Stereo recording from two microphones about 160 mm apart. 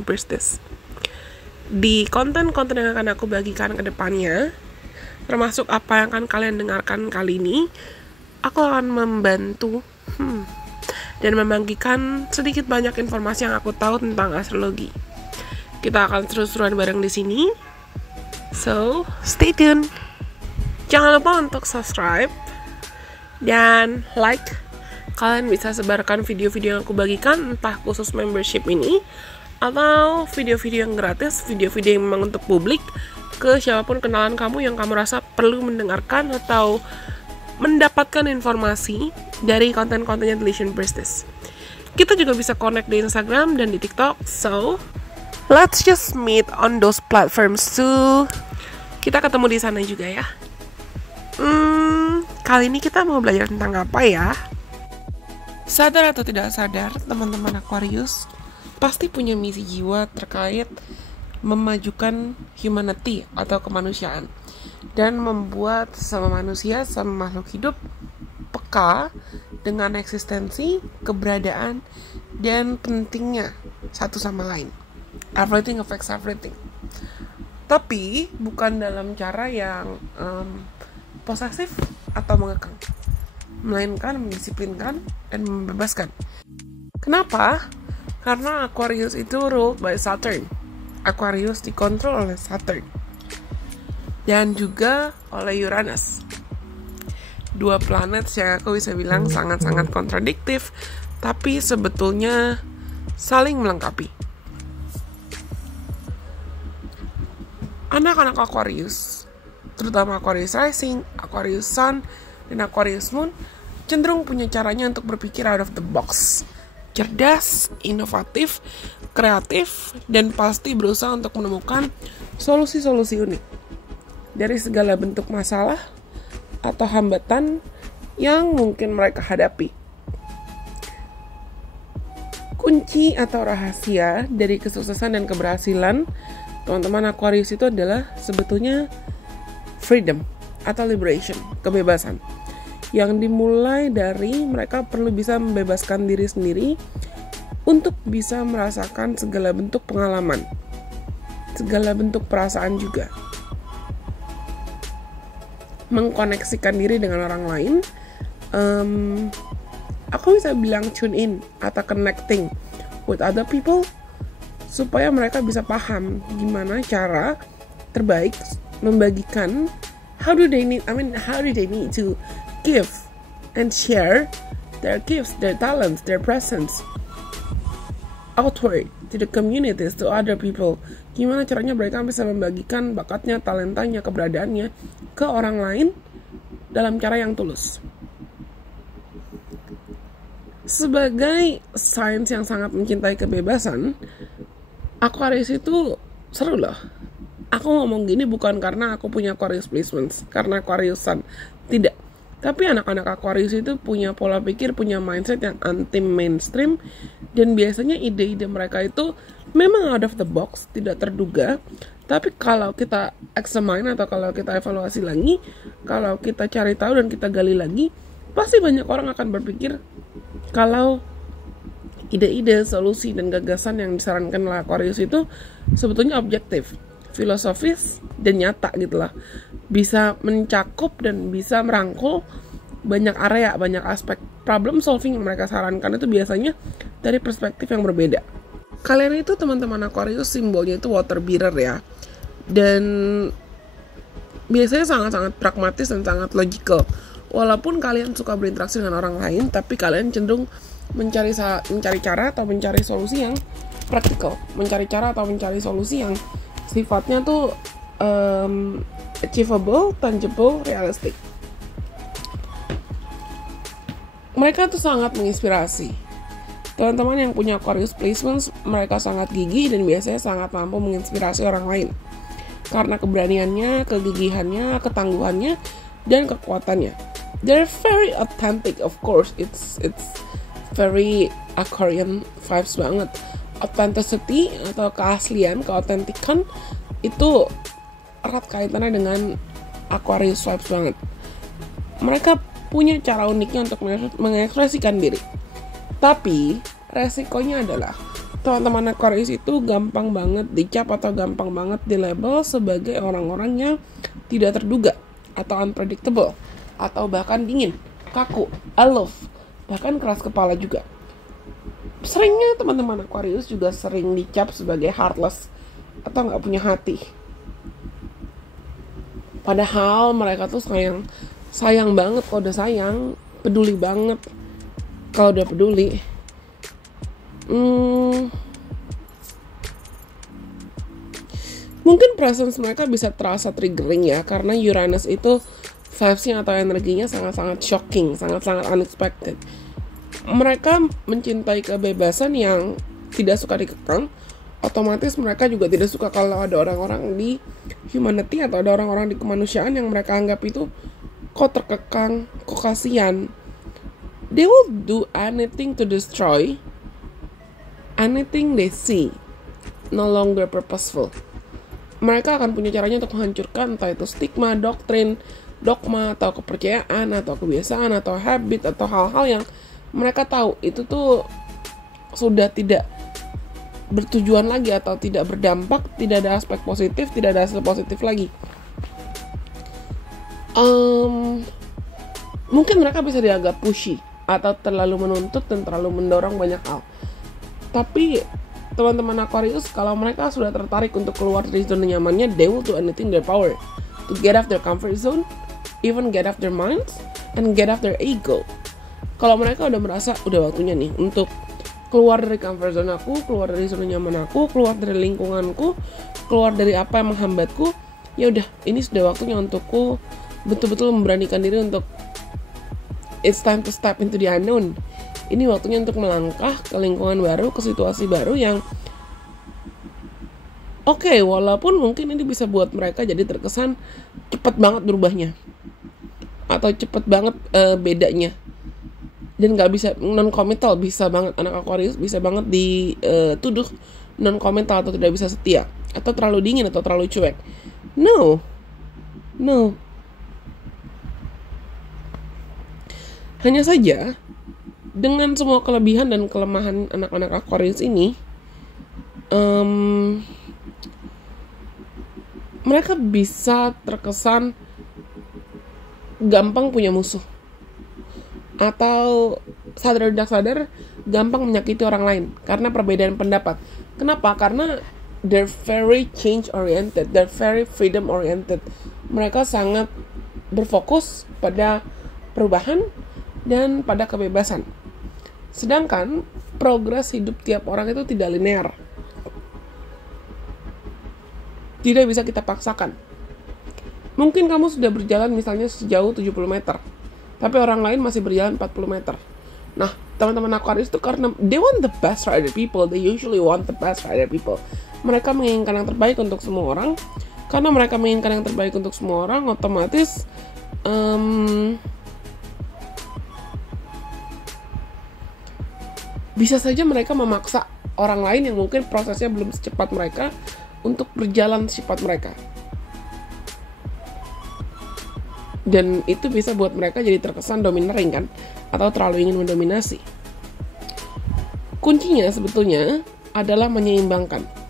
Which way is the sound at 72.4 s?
25° left (ahead or behind).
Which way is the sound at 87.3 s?
20° left (ahead or behind).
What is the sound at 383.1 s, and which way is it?
Speech, 50° left (ahead or behind).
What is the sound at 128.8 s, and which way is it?
Speech, 75° left (ahead or behind).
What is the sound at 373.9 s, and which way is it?
Speech, 35° left (ahead or behind).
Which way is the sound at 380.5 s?
65° left (ahead or behind).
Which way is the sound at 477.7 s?
55° left (ahead or behind).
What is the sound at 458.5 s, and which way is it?
Speech, 35° left (ahead or behind).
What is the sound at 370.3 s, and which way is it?
Speech, 35° left (ahead or behind).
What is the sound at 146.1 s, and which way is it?
Speech, 15° left (ahead or behind).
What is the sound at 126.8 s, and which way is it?
Speech, 90° left.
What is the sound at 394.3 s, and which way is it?
Speech, 55° left (ahead or behind).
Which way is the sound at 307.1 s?
55° left (ahead or behind).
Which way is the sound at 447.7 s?
35° left (ahead or behind).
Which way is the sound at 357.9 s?
35° left (ahead or behind).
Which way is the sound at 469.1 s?
60° left (ahead or behind).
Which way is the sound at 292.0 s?
40° left (ahead or behind).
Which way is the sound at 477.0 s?
30° left (ahead or behind).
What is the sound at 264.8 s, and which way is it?
Speech, 30° left (ahead or behind).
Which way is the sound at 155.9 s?
10° left (ahead or behind).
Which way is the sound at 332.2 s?
35° left (ahead or behind).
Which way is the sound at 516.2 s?
35° left (ahead or behind).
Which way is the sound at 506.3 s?
30° left (ahead or behind).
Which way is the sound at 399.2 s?
45° left (ahead or behind).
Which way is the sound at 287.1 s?
60° left (ahead or behind).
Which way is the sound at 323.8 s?
50° left (ahead or behind).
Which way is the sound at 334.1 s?
35° left (ahead or behind).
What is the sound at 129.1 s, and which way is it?
Speech, 15° left (ahead or behind).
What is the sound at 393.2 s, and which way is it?
Speech, 45° left (ahead or behind).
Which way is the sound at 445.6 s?
35° left (ahead or behind).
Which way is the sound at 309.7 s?
40° left (ahead or behind).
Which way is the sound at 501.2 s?
50° left (ahead or behind).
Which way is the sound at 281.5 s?
40° left (ahead or behind).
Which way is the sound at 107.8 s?
60° left (ahead or behind).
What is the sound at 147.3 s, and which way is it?
Music, 5° left (ahead or behind).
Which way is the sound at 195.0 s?
10° left (ahead or behind).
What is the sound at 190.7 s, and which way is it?
Speech, 15° left (ahead or behind).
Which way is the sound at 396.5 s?
45° left (ahead or behind).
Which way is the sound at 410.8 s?
55° left (ahead or behind).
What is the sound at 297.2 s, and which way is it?
Speech, 35° left (ahead or behind).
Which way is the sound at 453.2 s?
35° left (ahead or behind).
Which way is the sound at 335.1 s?
65° left (ahead or behind).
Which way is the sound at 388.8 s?
30° left (ahead or behind).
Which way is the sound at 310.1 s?
30° left (ahead or behind).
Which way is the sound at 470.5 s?
30° left (ahead or behind).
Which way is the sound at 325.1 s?
35° left (ahead or behind).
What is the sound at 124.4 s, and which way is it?
Speech, 15° left (ahead or behind).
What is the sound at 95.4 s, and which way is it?
Speech, 15° left (ahead or behind).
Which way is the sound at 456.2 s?
35° left (ahead or behind).